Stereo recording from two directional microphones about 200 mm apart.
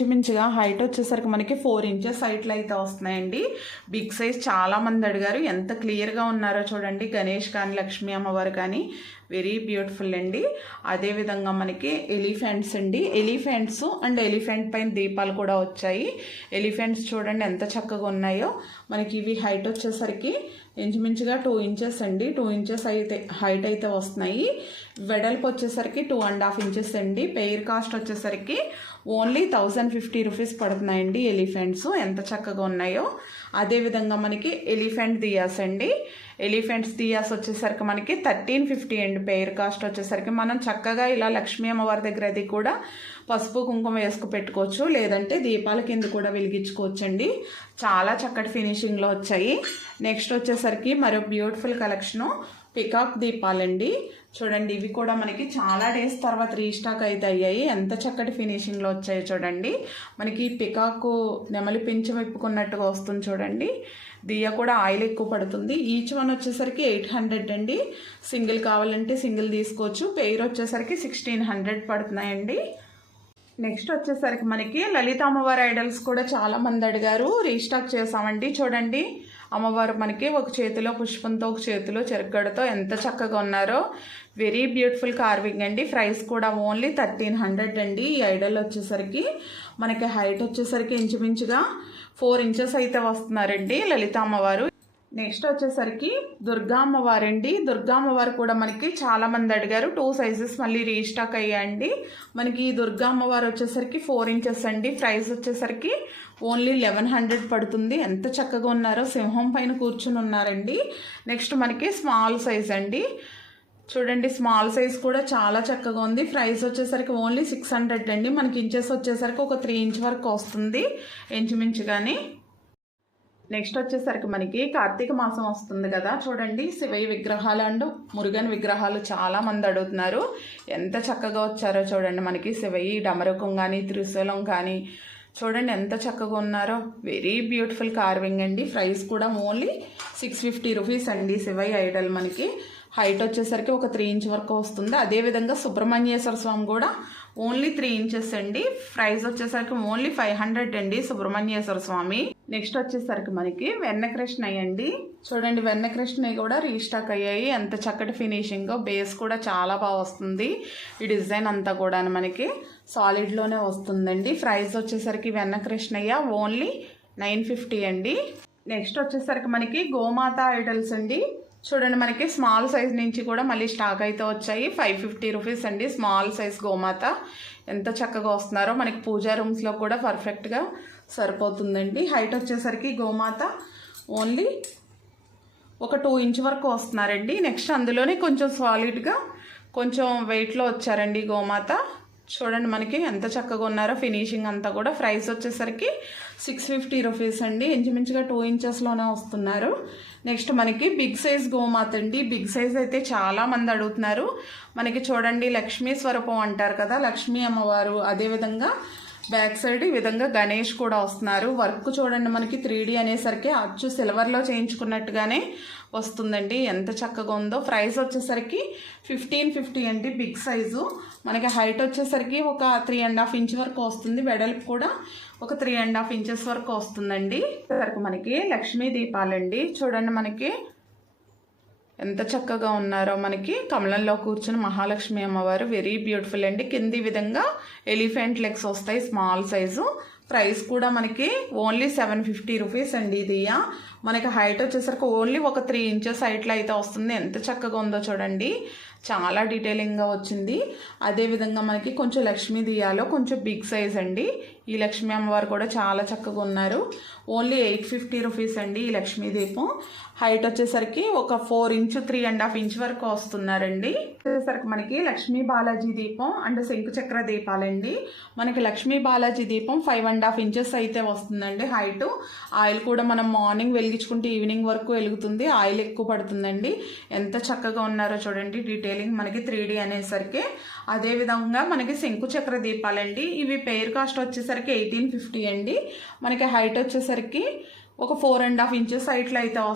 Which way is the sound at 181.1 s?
25° left (ahead or behind).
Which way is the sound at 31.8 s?
10° left (ahead or behind).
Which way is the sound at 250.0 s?
20° left (ahead or behind).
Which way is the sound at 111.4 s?
5° left (ahead or behind).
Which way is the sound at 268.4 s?
30° left (ahead or behind).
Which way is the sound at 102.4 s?
20° left (ahead or behind).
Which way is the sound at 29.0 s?
30° left (ahead or behind).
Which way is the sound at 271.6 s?
20° left (ahead or behind).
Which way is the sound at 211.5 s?
20° left (ahead or behind).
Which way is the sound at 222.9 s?
30° left (ahead or behind).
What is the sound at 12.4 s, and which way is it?
A woman's voice, 30° left (ahead or behind).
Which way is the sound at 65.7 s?
30° left (ahead or behind).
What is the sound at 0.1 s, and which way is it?
A woman's voice, 30° left (ahead or behind).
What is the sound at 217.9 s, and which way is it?
A woman's voice, 20° left (ahead or behind).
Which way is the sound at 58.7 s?
5° left (ahead or behind).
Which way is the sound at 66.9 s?
25° left (ahead or behind).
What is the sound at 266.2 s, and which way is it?
Speech, 15° left (ahead or behind).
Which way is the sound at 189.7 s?
Centre (ahead or behind).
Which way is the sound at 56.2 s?
25° left (ahead or behind).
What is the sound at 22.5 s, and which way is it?
Speech, 25° left (ahead or behind).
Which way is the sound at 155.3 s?
25° left (ahead or behind).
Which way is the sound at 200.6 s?
30° left (ahead or behind).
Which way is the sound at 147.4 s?
5° left (ahead or behind).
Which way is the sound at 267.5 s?
15° left (ahead or behind).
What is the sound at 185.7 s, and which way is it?
A woman's voice, 30° left (ahead or behind).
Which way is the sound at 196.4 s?
25° left (ahead or behind).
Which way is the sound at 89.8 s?
20° left (ahead or behind).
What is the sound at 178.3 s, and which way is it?
Speech, 5° left (ahead or behind).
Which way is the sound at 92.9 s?
10° left (ahead or behind).